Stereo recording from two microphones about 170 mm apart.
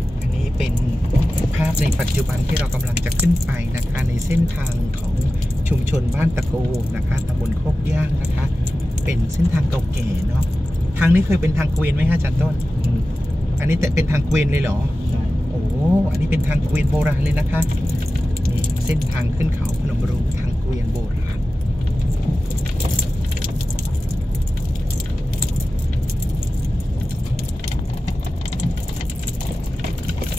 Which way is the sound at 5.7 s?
15° right (ahead or behind).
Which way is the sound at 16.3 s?
10° right (ahead or behind).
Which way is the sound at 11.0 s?
15° right (ahead or behind).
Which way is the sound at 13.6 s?
15° right (ahead or behind).